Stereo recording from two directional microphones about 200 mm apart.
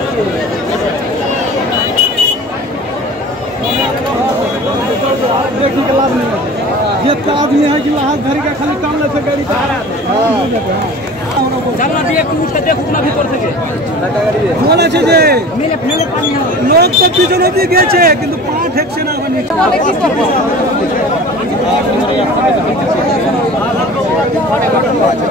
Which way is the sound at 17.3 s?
50° right (ahead or behind).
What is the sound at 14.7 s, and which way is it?
A man's voice, 55° right (ahead or behind).